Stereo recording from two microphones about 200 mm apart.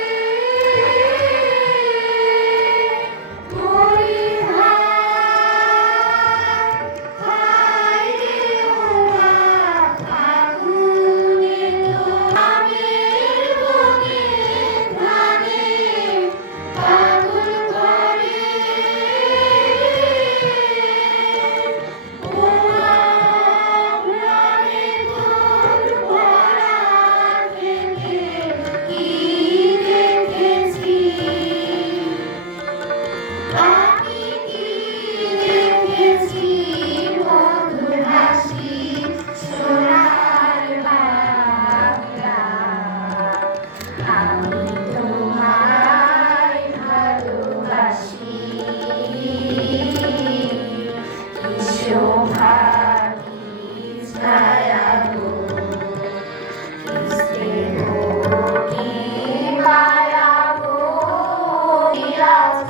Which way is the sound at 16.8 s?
45° right (ahead or behind).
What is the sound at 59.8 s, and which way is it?
Child singing, 25° left (ahead or behind).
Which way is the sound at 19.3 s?
45° right (ahead or behind).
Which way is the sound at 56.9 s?
55° right (ahead or behind).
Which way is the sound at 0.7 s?
50° right (ahead or behind).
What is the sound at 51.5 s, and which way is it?
Music, 55° right (ahead or behind).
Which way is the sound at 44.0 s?
50° right (ahead or behind).